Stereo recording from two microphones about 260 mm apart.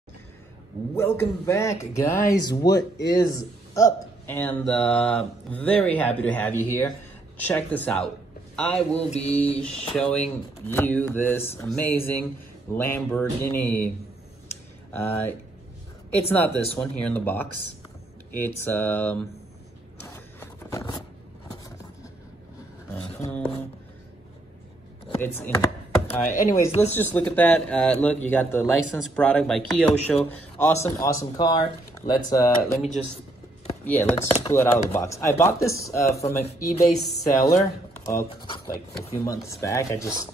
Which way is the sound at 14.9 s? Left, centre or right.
Centre.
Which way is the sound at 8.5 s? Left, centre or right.
Centre.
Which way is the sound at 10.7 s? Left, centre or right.
Centre.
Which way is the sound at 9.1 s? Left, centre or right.
Left.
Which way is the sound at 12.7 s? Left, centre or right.
Centre.